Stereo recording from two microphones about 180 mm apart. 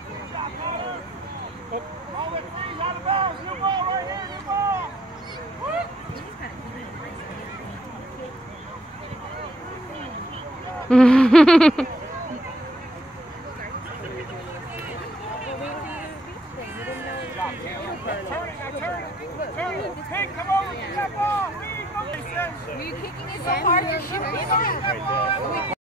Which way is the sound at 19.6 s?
15° left (ahead or behind).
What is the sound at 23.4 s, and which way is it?
Speech, 55° left (ahead or behind).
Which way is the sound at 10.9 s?
5° left (ahead or behind).